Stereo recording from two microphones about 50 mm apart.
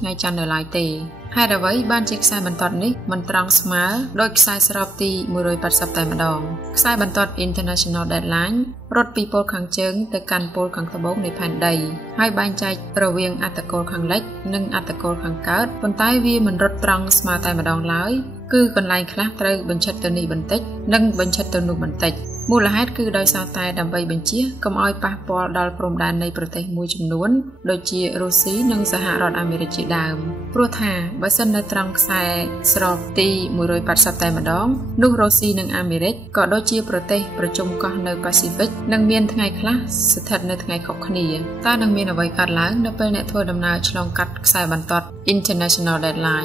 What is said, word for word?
ngày chăn ở lại tề hai đầu với ban chiếc sai bắn tọt ní mình trăng smart đôi sai sroti mười rồi bắt sập tại mặt đòn sai bắn tọt international deadline rốt people kháng chứng từ can pol kháng thập bốcในแผ่นใดhai ban chạyระเวียงอัตโกลkhางเล็กนึ่งอัตโกลkhางเกิดบนใต้วีมันรถตรังสมาแต่มาดองล้อยคือคนไล่คลาสเตอร์บัญชัตตัวนี้บันตินึ่งบัญชัตตัวนุบันติมูลเหตุคือโดยสาวตายดำใบบัญชีกำอ้อยปะปอดอลพรมแดนในประเทศมวยจำนวนโดยจีรัสเซียนึ่งสหรัฐอเมริกาดาวพรัวธาบัสนในตรังสายสรอบตีมวยโดยปัดสับแต่มาดองนุรัสเซียนึ่งอเมริกก็โดยจีประเทศประจุมก่อนในแปซิฟิกนึ่งเมียนทั้งไงคลาสสถิตในทั้งไงขบขณีตานึ่งเมียนเอาไว้กัดล้างในเป็นในทัวร์ดำน้ำฉลองกัดสายบรรทัด international deadline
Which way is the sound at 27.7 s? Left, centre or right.
Centre.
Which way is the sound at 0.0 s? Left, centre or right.
Centre.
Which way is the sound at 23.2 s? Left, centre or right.
Centre.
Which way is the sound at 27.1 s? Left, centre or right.
Right.